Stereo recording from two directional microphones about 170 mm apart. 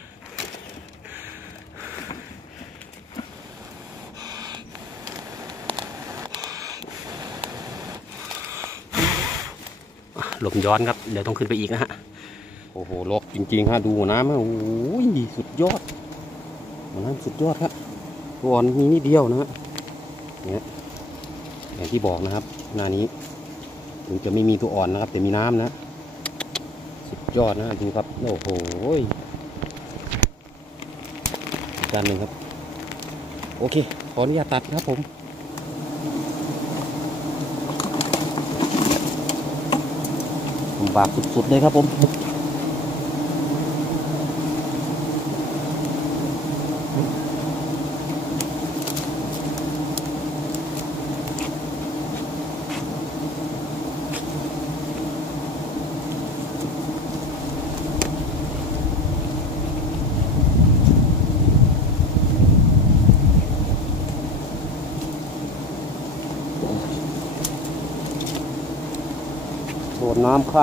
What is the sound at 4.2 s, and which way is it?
Gasp, 25° right (ahead or behind).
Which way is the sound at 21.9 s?
20° left (ahead or behind).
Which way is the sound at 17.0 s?
15° left (ahead or behind).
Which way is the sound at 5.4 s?
20° right (ahead or behind).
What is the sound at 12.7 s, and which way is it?
Speech, 10° left (ahead or behind).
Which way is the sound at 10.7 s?
5° right (ahead or behind).